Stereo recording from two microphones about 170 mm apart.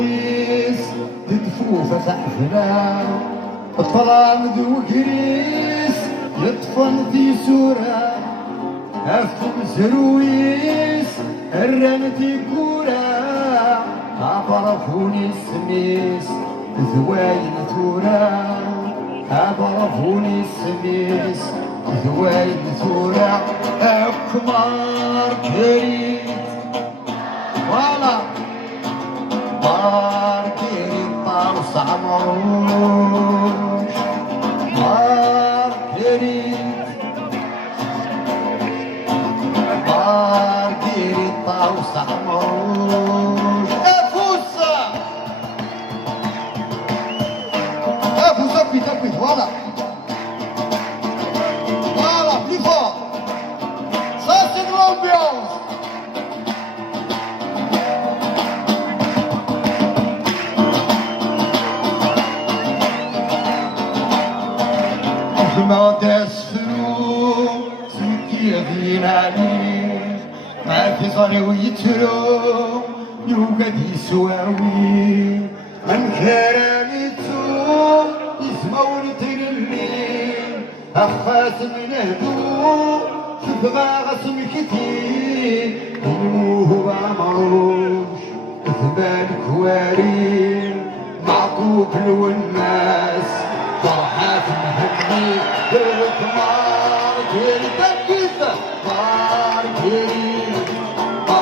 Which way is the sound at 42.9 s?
35° left (ahead or behind).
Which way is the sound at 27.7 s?
35° left (ahead or behind).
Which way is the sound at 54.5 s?
25° left (ahead or behind).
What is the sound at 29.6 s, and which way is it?
Music, 35° left (ahead or behind).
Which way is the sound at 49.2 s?
30° left (ahead or behind).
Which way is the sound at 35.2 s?
35° left (ahead or behind).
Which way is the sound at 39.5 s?
35° left (ahead or behind).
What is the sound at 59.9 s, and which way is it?
Music, 25° left (ahead or behind).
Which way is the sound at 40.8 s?
35° left (ahead or behind).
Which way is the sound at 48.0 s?
30° left (ahead or behind).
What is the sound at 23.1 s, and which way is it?
Music, 30° left (ahead or behind).